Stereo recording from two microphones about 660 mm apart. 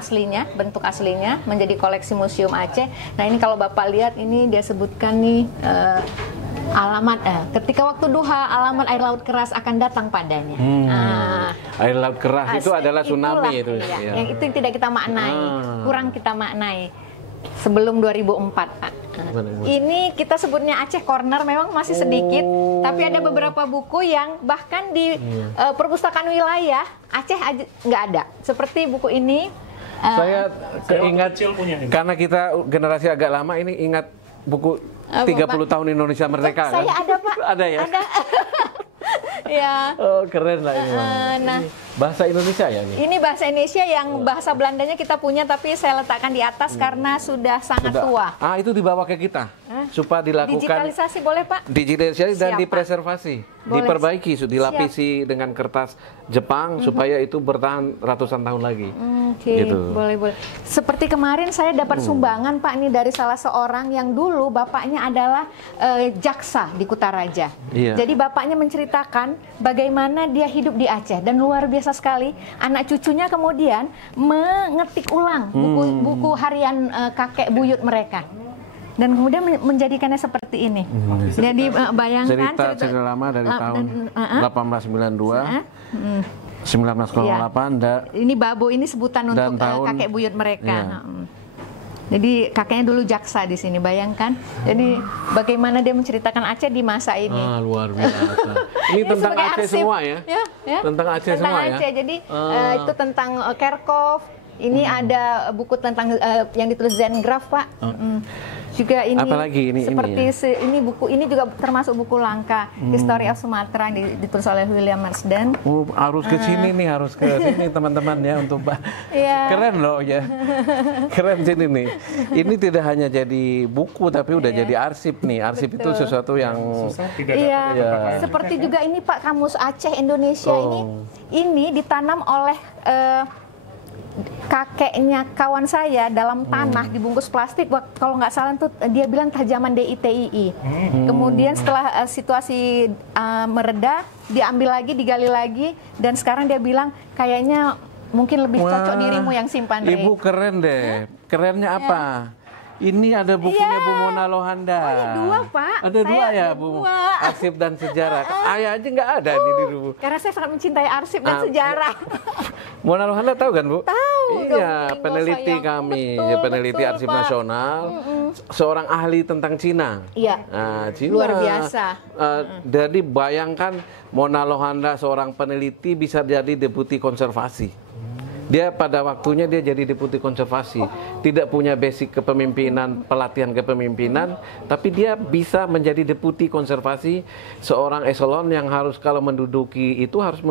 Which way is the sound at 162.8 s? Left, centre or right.
Right.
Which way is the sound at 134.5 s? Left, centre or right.
Left.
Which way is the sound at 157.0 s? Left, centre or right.
Left.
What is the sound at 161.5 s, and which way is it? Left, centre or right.
A woman's voice, left.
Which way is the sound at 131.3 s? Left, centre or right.
Left.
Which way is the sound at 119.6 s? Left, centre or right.
Right.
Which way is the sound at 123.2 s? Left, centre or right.
Right.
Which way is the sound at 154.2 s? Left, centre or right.
Right.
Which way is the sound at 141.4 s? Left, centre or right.
Left.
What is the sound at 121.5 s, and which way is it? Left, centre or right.
A man's voice, right.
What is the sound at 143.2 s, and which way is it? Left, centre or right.
A woman's voice, left.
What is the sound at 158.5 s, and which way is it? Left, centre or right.
A woman's voice, right.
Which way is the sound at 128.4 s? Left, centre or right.
Left.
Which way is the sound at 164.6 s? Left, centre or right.
Right.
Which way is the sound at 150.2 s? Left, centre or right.
Right.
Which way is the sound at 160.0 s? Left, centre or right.
Left.